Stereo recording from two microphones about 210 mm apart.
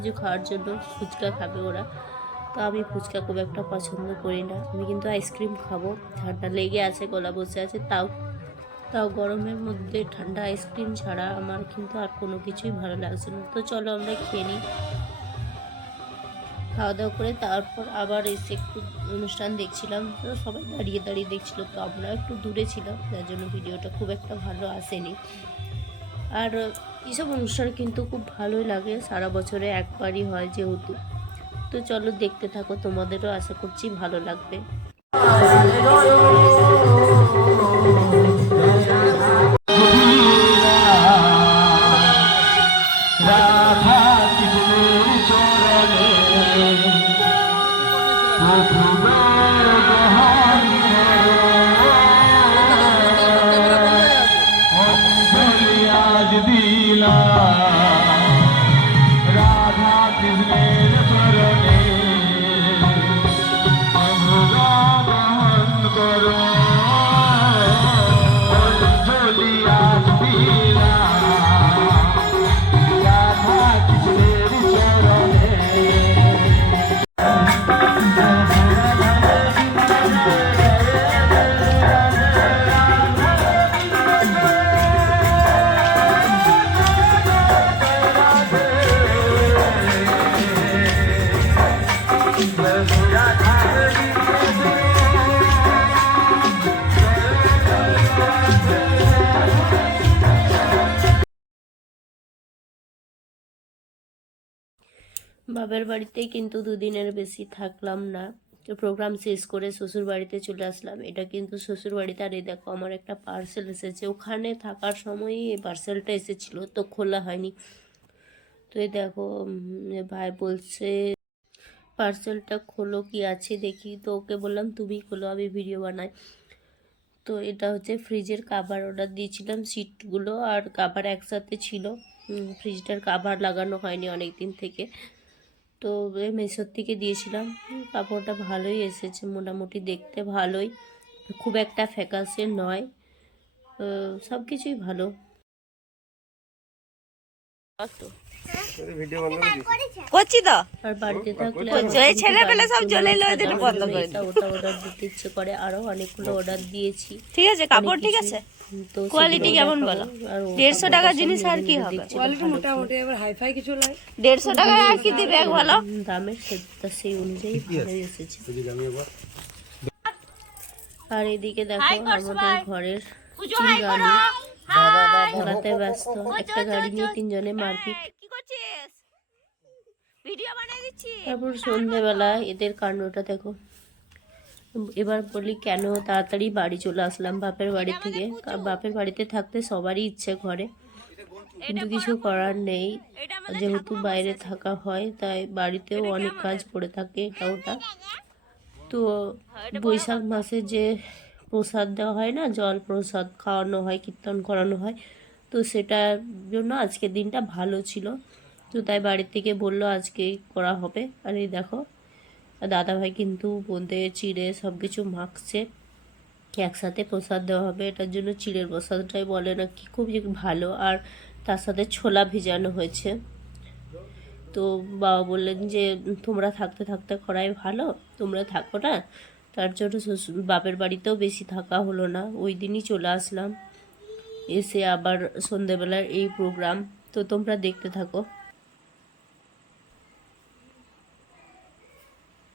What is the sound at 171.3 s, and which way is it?
Speech, 25° right (ahead or behind).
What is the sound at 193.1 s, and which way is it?
A woman's voice, 10° left (ahead or behind).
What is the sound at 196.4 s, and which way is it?
Speech, 35° left (ahead or behind).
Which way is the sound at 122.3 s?
40° left (ahead or behind).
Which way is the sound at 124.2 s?
Centre (ahead or behind).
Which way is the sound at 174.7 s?
5° right (ahead or behind).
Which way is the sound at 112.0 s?
Centre (ahead or behind).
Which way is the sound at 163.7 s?
10° left (ahead or behind).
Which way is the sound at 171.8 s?
5° right (ahead or behind).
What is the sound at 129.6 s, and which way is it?
Speech, centre (ahead or behind).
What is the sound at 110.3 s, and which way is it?
Speech, 25° right (ahead or behind).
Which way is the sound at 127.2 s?
55° left (ahead or behind).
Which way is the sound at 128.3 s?
40° left (ahead or behind).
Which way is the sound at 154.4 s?
10° left (ahead or behind).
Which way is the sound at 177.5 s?
10° left (ahead or behind).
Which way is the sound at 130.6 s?
35° left (ahead or behind).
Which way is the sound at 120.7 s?
Centre (ahead or behind).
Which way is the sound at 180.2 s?
15° left (ahead or behind).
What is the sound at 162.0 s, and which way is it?
Speech, 25° right (ahead or behind).